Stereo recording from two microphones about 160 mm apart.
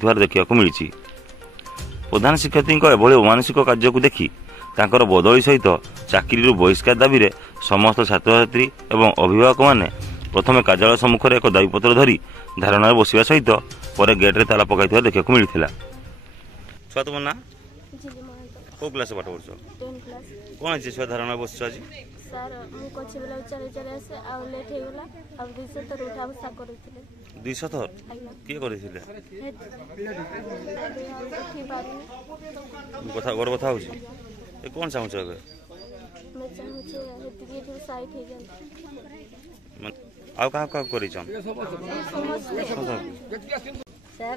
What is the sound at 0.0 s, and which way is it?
Speech, 10° left (ahead or behind).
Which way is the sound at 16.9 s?
Centre (ahead or behind).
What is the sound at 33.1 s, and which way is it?
Speech, 5° left (ahead or behind).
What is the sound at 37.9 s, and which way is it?
Speech, 30° left (ahead or behind).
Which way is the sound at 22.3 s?
30° left (ahead or behind).